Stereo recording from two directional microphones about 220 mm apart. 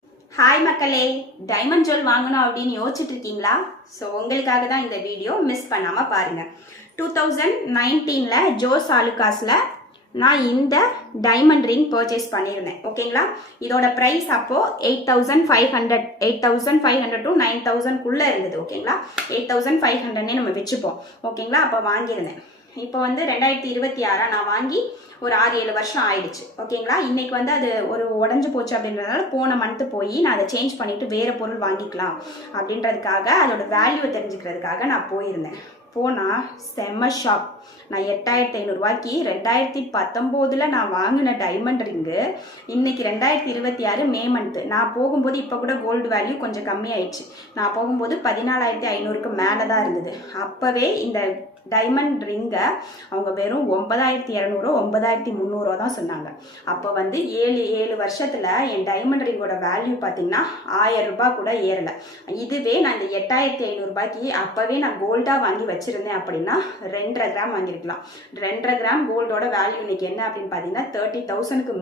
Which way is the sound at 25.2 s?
15° left (ahead or behind).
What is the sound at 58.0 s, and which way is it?
A woman's voice, 15° left (ahead or behind).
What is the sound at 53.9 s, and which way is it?
A woman's voice, 15° left (ahead or behind).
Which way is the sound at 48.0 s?
15° left (ahead or behind).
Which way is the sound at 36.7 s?
15° left (ahead or behind).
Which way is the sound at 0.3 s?
15° left (ahead or behind).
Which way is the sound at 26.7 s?
15° left (ahead or behind).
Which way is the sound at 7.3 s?
15° left (ahead or behind).